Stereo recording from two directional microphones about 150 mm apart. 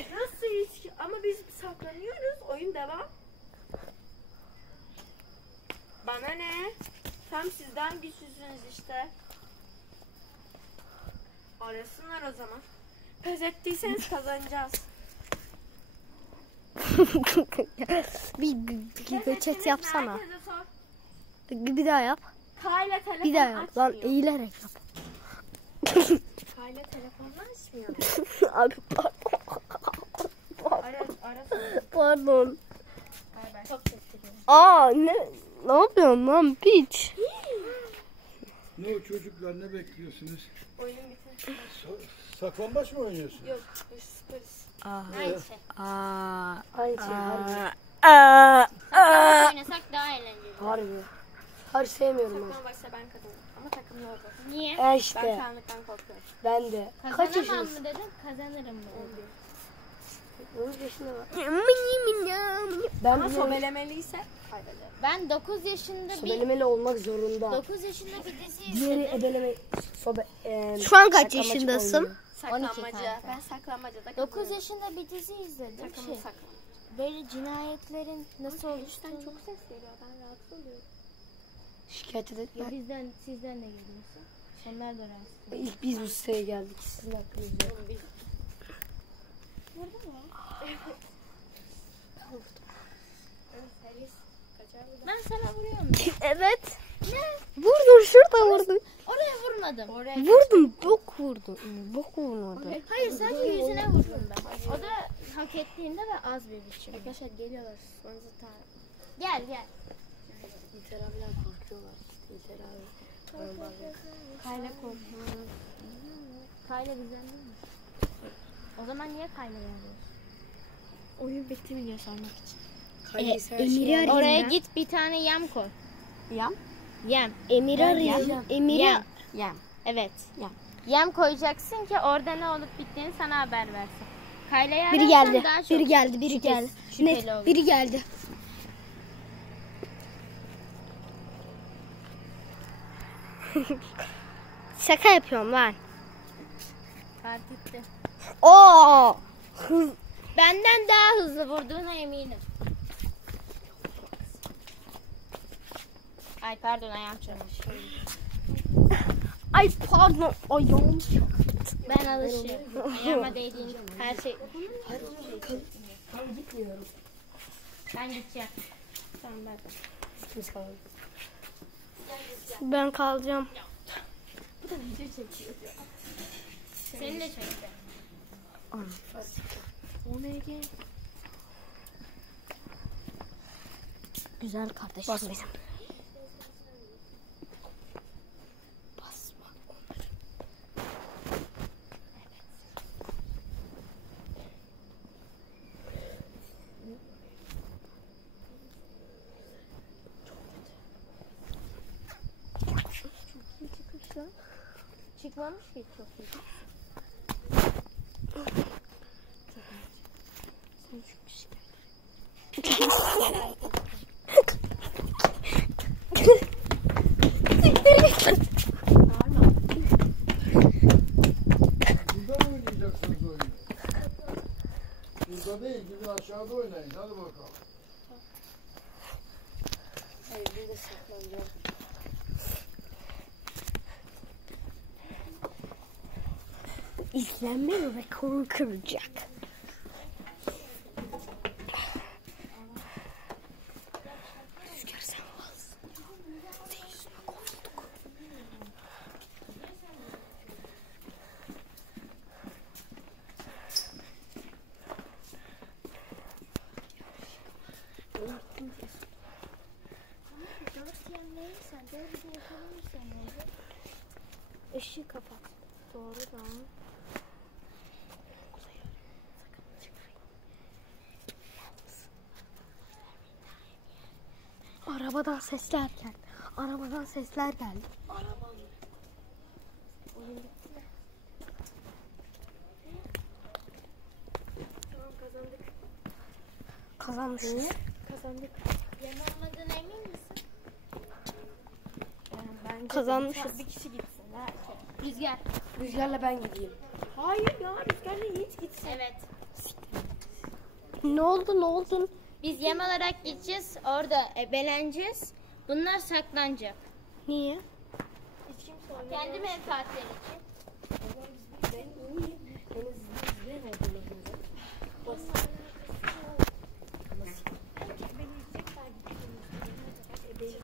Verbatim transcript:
Nasıl hiç? Ama biz saklanıyoruz. Oyun devam. Bana ne? Tam sizden güçlüsünüz işte. Arasınlar o zaman. Pes ettiyseniz kazanacağız. bir göçet yapsana. Bir daha yap. Kayla telefon bir daha yap. Lan eğilerek yap. Kayla telefonunu açmıyor. Abi pardon. Ara, ara pardon. Bay bay. Çok seçiliyorum. Aa ne? Ne yapıyorsun lan piç? Ne o çocuklar, ne bekliyorsunuz? Oyun biter. Saklambaç mı oynuyorsun? Yok, hırsız polis. Ayşe. Aa. Ayşe. Aa. Aa. Oynasak daha eğlenceli. Harbi. Hayır sevmiyorum ben. Saklambaçsa ben kazanırım. Ama takımlı oldu. Niye? E işte. Ben karanlıktan korkuyorum. Ben de. Kaç yaşındasın? Kazanamam mı dedim, kazanırım mı dedim. on bir yaşında var. Ben ama sobelemeliyse kaybederim. Ben dokuz yaşında bir... Sobelemeli olmak zorunda. dokuz yaşında bir dizi izledim. Diğeri ebeleme... Sobe... E, Şu an kaç yaşındasın? Saklanmaca. Ben saklanmacada dokuz yaşında bir dizi izledim. Takımlı şey, saklanmaca. Böyle cinayetlerin nasıl oluştuğunu... çok ses geliyor. Ben rahatsız oluyorum. Şikayet edin. Ya bizden, sizden de geliyorsun. Onlar da rahatsız. İlk biz bu siteye geldik. Sizin hakkınızda. Burada mı? Ben sana vuruyorum. Evet. Ne? Vurdun, şurada vurdun. Oraya vurmadım. Oraya vurdum, bok vurdum. Bok vurmadı. Hayır, sadece yüzüne vurdum ben. O da hak ettiğinde ve az bir biçim. Arkadaşlar geliyorlar. Gel gel. Yeter abiler korkuyorlar. Yeter abi. Kayla korkuyor. Kayla bizden değil mi? O zaman niye Kayla yapıyorsun? Oyun bitti mi göstermek için. E, Emir'i oraya git, bir tane yem koy. Yem? Yem. Emir'i arayacağım. Emir'i yem. Yem. Evet. Yem. Yem koyacaksın ki orada ne olup bittiğini sana haber versin. Kayla'ya biri geldi. Biri geldi. Biri geldi. Ne? Biri geldi. Şaka yapıyorum lan. Fark etti. Oo! Benden daha hızlı vurduğuna eminim. Ay pardon, ayağım çarptı. Ay pardon, ayağım çarptı. Ben alışıyorum. Ayağıma değdiğinde her şey. Hayır, gitmiyorum. Ben gideceğim. Tamam ben. Ben kalacağım. Bu da video çekiyor ya. Seni de çekti. Omega. Güzel kardeşim Bas. bizim. Basma onları. Evet. Çıkmamış ki çok iyi. Sen çok Burada mı oynayacaksınız oyunu? Burada değil, gidin aşağıda oynayın. Hadi bakalım. Evde de saklanacağım. İzlenme rekoru kıracak. Rüzgar sen varsın. Senin yüzüne kovulduk. Dört yanlayırsan, dört yakalırsan neydi? Işığı kapat. Doğru da. Arabadan sesler geldi. Arabadan sesler geldi. Araba mı? Oyun bitti mi? Tamam kazandık. Kazanmışız. Niye? Kazandık. Yanılmadığına emin misin? Yani bence kazanmışız. Bir kişi gitsin. Rüzgar. Rüzgar'la ben gideyim. Hayır ya, Rüzgar'la Yiğit gitsin. Evet. Ne oldu ne oldu? Biz yem alarak gideceğiz. Orada ebeleneceğiz. Bunlar saklanacak. Niye? Hiç kimse oynamıyor. Kendi menfaatleri için. Ben iyiyim. En azından ben oldum. Basın.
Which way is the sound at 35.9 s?
5° right (ahead or behind).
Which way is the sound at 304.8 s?
70° left (ahead or behind).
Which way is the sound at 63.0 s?
30° left (ahead or behind).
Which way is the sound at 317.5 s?
55° right (ahead or behind).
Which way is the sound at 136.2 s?
35° left (ahead or behind).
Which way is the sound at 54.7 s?
5° left (ahead or behind).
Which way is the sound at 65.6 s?
20° left (ahead or behind).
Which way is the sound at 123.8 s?
60° left (ahead or behind).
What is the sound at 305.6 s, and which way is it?
A woman's voice, 90° left.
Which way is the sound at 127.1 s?
55° left (ahead or behind).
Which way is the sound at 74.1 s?
25° left (ahead or behind).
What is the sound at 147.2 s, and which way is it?
A woman's voice, 20° left (ahead or behind).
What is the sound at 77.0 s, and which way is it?
Speech, 35° left (ahead or behind).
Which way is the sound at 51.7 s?
Centre (ahead or behind).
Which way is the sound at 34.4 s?
15° left (ahead or behind).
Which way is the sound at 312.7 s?
40° right (ahead or behind).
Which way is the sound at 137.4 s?
80° left.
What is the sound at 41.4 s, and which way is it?
A woman's voice, 5° right (ahead or behind).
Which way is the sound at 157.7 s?
50° right (ahead or behind).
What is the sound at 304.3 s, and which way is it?
A woman's voice, 50° left (ahead or behind).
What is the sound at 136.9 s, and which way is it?
Speech, 55° left (ahead or behind).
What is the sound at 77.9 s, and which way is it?
Speech, 20° left (ahead or behind).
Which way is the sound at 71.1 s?
25° right (ahead or behind).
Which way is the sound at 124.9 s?
80° left.